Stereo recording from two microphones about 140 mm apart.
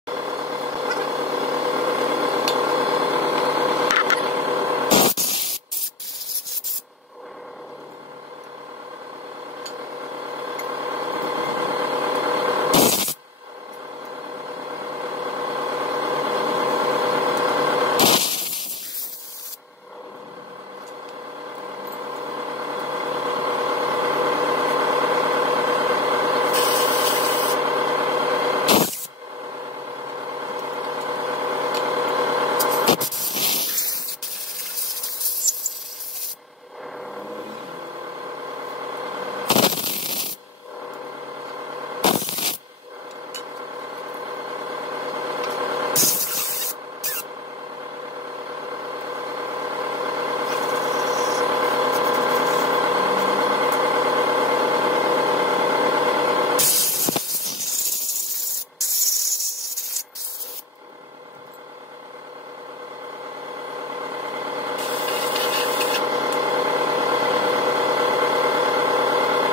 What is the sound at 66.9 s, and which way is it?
Vehicle, 25° right (ahead or behind).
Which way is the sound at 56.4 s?
20° right (ahead or behind).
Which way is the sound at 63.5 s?
30° right (ahead or behind).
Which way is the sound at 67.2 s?
40° right (ahead or behind).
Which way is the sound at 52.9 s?
25° right (ahead or behind).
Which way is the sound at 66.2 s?
25° right (ahead or behind).